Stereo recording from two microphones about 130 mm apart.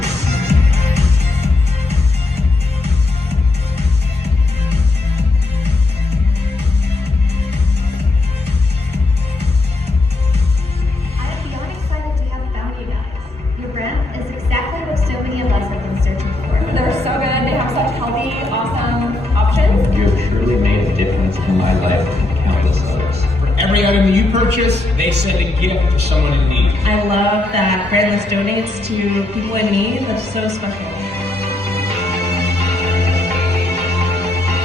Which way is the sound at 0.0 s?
60° right (ahead or behind).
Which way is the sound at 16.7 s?
55° right (ahead or behind).